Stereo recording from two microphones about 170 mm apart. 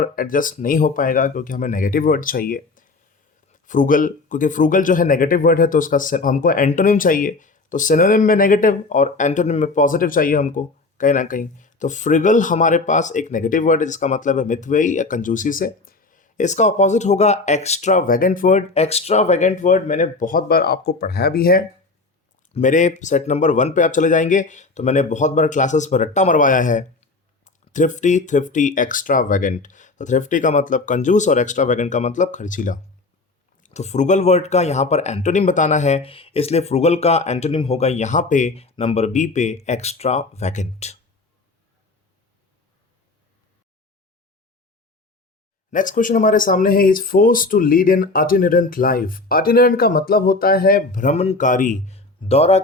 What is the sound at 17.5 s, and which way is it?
Speech, 40° left (ahead or behind).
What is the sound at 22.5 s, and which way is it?
Speech, 45° left (ahead or behind).